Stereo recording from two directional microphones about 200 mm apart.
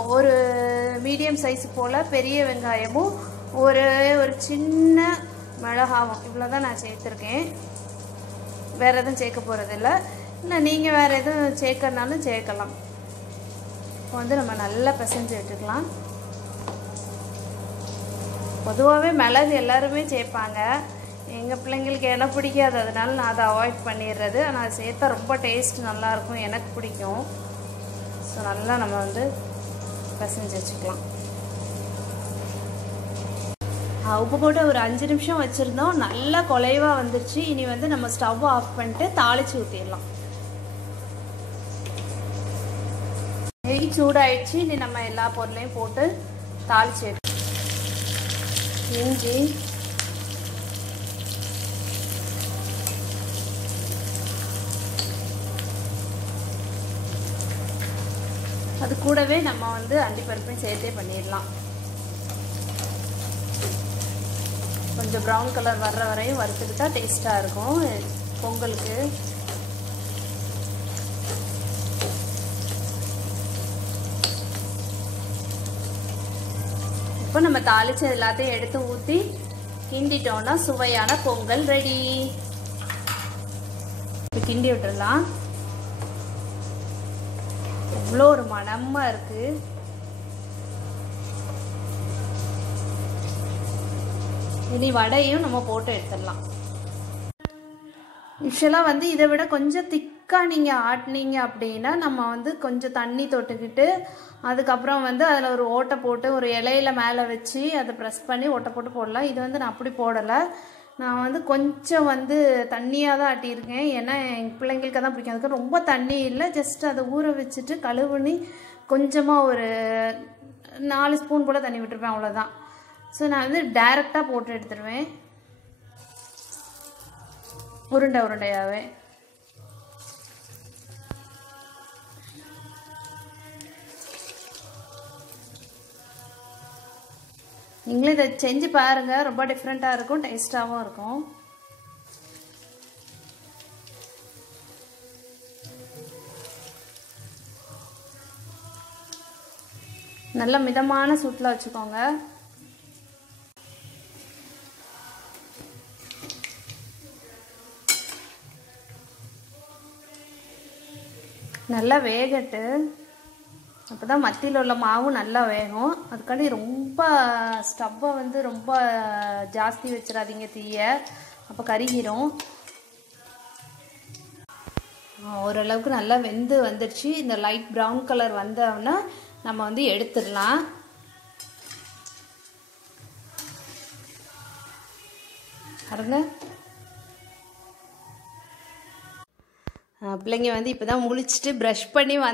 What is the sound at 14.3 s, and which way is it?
A woman's voice, 10° left (ahead or behind).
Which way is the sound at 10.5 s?
15° left (ahead or behind).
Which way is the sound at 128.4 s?
15° left (ahead or behind).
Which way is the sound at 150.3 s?
15° left (ahead or behind).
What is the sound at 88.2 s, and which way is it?
A woman's voice, 10° left (ahead or behind).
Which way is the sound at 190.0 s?
Centre (ahead or behind).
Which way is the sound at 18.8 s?
10° left (ahead or behind).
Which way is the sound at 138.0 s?
15° left (ahead or behind).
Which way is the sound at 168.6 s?
5° left (ahead or behind).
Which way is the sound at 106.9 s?
15° left (ahead or behind).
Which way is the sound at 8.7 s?
10° left (ahead or behind).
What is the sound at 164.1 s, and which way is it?
A woman's voice, 10° left (ahead or behind).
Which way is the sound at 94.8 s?
15° left (ahead or behind).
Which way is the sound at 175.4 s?
20° left (ahead or behind).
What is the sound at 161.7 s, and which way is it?
A woman's voice, 10° left (ahead or behind).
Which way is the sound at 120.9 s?
10° left (ahead or behind).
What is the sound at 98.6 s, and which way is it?
A woman's voice, 10° left (ahead or behind).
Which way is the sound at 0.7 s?
15° left (ahead or behind).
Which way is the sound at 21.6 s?
10° left (ahead or behind).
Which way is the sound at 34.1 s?
10° left (ahead or behind).